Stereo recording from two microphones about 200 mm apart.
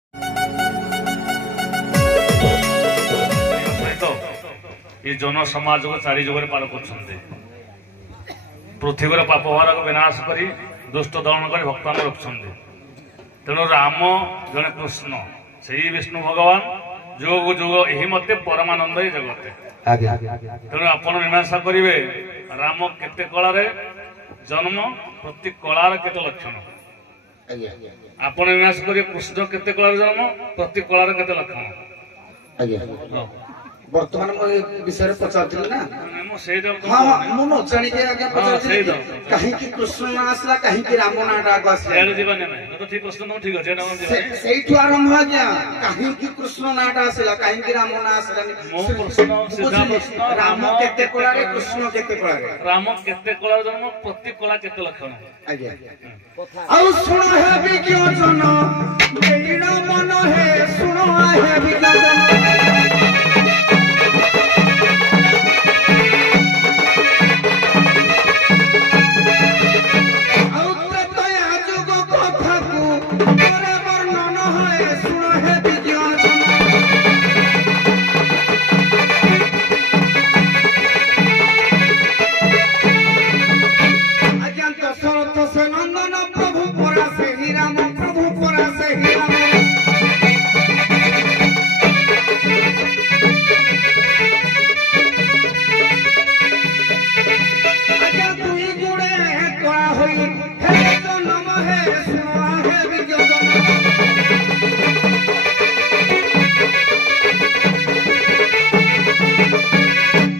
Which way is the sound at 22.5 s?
10° left (ahead or behind).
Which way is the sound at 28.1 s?
60° right (ahead or behind).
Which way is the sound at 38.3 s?
60° right (ahead or behind).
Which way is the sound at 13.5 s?
10° left (ahead or behind).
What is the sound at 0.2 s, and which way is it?
Music, centre (ahead or behind).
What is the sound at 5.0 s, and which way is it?
A man's voice, 10° left (ahead or behind).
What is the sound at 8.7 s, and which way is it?
A man's voice, 10° left (ahead or behind).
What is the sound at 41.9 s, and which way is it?
A man's voice, 60° right (ahead or behind).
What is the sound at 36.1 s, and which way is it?
A man's voice, 55° right (ahead or behind).